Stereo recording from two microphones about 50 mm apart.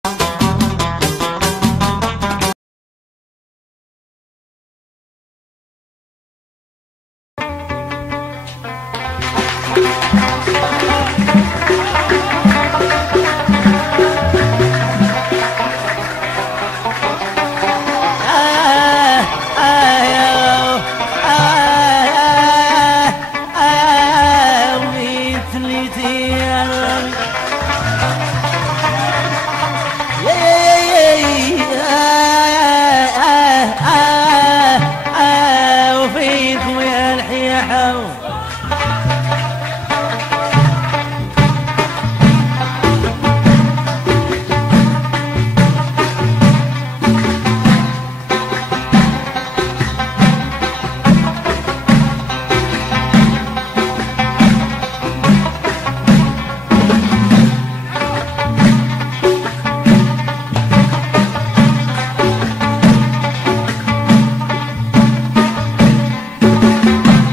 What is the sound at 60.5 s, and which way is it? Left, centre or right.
Music, left.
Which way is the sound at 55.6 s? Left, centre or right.
Left.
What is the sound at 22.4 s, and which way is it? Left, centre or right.
Music, left.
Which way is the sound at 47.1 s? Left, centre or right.
Left.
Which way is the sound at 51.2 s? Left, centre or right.
Left.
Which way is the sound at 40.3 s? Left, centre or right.
Left.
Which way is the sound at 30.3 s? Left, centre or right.
Left.